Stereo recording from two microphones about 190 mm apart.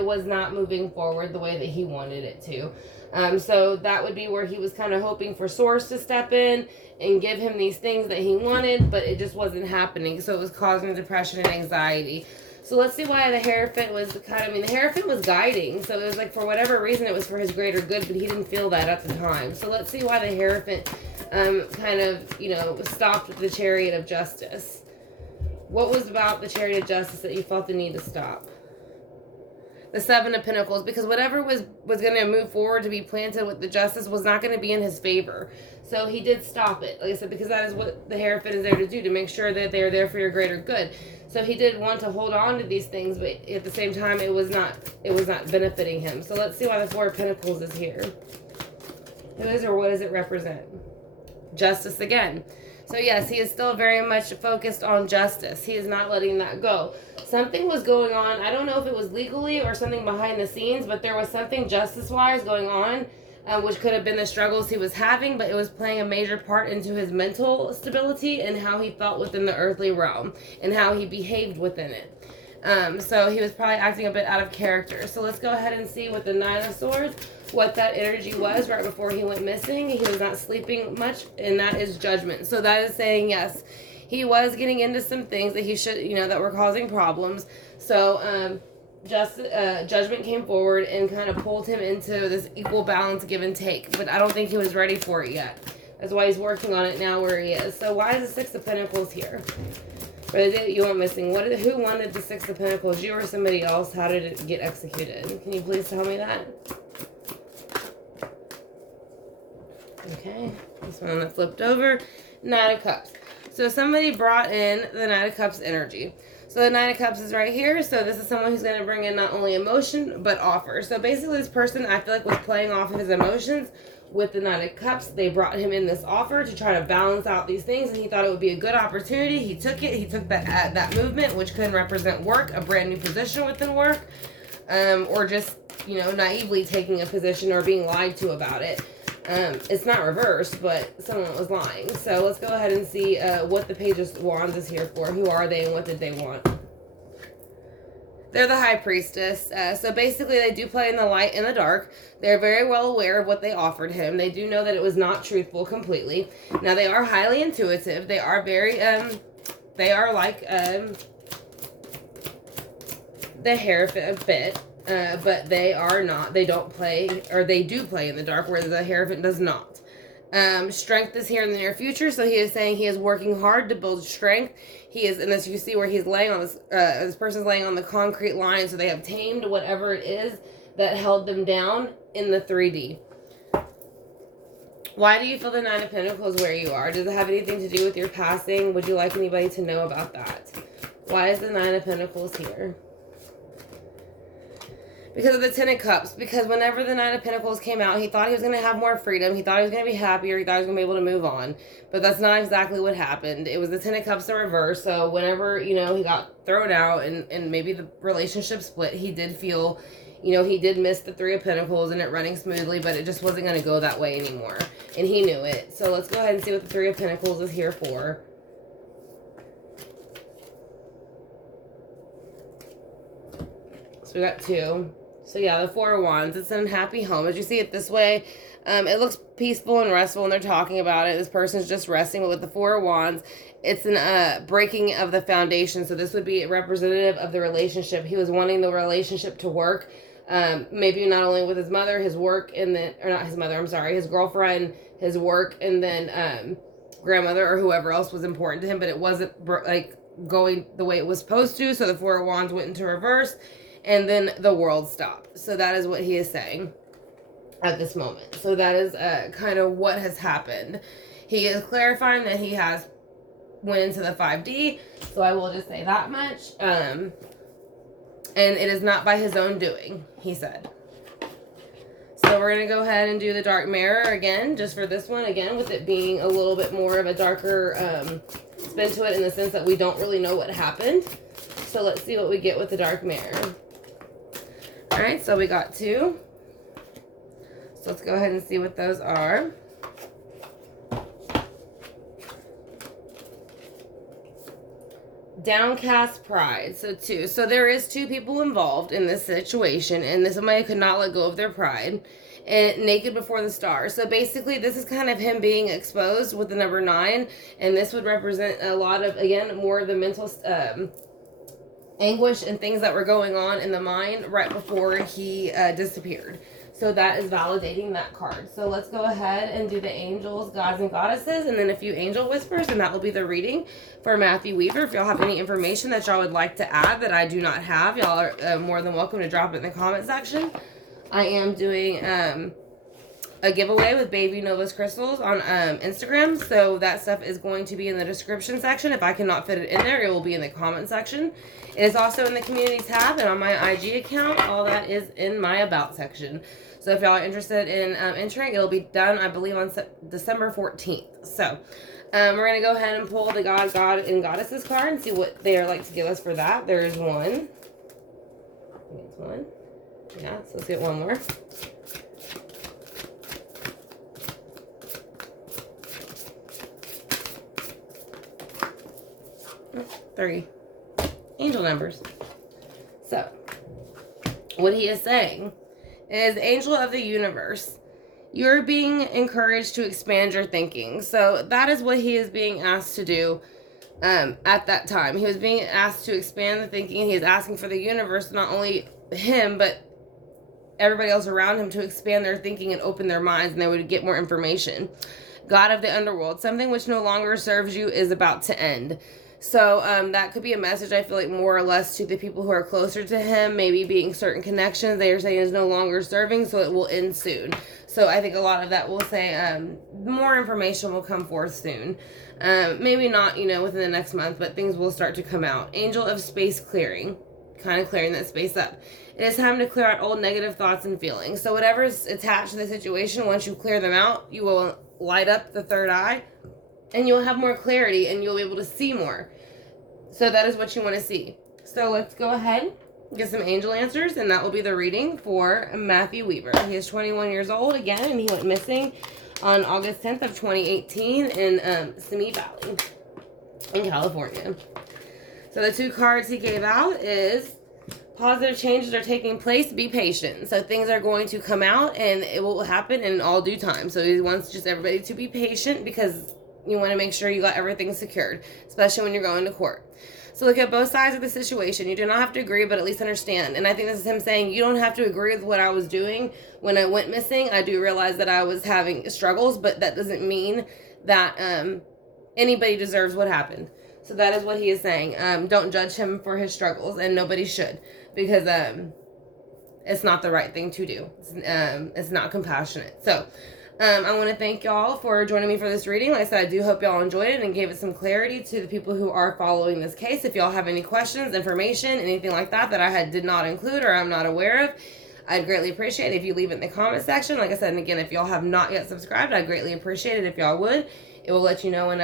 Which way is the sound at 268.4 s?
60° right (ahead or behind).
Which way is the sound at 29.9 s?
60° right (ahead or behind).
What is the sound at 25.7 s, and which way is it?
A woman's voice, 55° right (ahead or behind).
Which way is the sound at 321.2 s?
50° right (ahead or behind).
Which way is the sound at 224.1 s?
55° right (ahead or behind).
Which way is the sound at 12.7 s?
50° right (ahead or behind).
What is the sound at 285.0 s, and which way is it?
A woman's voice, 60° right (ahead or behind).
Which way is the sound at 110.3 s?
50° right (ahead or behind).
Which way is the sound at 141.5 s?
55° right (ahead or behind).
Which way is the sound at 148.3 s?
55° right (ahead or behind).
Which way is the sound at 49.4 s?
50° right (ahead or behind).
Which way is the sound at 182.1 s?
50° right (ahead or behind).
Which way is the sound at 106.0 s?
55° right (ahead or behind).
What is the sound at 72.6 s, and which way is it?
A woman's voice, 65° right (ahead or behind).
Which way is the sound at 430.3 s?
60° right (ahead or behind).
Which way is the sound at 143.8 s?
50° right (ahead or behind).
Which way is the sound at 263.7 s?
60° right (ahead or behind).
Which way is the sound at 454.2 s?
60° right (ahead or behind).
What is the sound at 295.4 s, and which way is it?
A woman's voice, 45° right (ahead or behind).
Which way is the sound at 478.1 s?
65° right (ahead or behind).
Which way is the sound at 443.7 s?
55° right (ahead or behind).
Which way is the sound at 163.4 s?
55° right (ahead or behind).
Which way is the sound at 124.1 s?
50° right (ahead or behind).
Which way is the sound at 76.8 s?
50° right (ahead or behind).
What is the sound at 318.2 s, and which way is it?
Speech, 20° right (ahead or behind).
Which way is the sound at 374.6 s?
55° right (ahead or behind).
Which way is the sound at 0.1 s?
40° right (ahead or behind).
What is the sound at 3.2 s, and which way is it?
A woman's voice, 40° right (ahead or behind).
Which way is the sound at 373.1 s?
45° right (ahead or behind).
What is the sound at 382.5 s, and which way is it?
A woman's voice, 60° right (ahead or behind).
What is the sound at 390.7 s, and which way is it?
A woman's voice, 55° right (ahead or behind).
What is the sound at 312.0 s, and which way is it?
Speech, 50° right (ahead or behind).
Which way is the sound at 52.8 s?
50° right (ahead or behind).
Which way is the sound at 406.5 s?
60° right (ahead or behind).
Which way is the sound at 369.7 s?
60° right (ahead or behind).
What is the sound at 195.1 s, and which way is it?
A woman's voice, 60° right (ahead or behind).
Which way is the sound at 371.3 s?
60° right (ahead or behind).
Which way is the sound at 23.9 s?
50° right (ahead or behind).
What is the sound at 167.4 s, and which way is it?
A woman's voice, 60° right (ahead or behind).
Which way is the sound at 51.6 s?
60° right (ahead or behind).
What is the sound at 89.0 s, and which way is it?
A woman's voice, 40° right (ahead or behind).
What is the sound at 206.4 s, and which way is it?
Speech, 60° right (ahead or behind).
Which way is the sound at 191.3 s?
55° right (ahead or behind).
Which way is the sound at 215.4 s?
55° right (ahead or behind).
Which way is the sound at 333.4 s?
55° right (ahead or behind).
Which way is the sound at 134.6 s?
60° right (ahead or behind).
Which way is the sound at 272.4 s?
60° right (ahead or behind).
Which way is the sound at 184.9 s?
65° right (ahead or behind).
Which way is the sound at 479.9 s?
60° right (ahead or behind).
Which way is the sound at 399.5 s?
50° right (ahead or behind).